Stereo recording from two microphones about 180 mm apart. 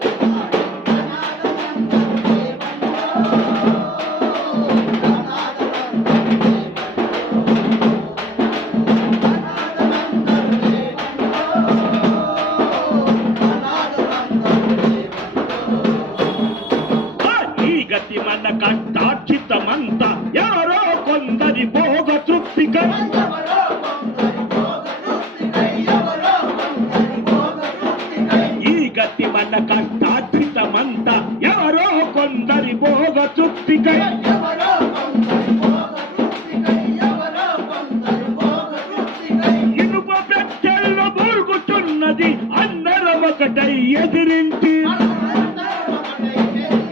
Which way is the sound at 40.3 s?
60° right (ahead or behind).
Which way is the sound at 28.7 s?
65° right (ahead or behind).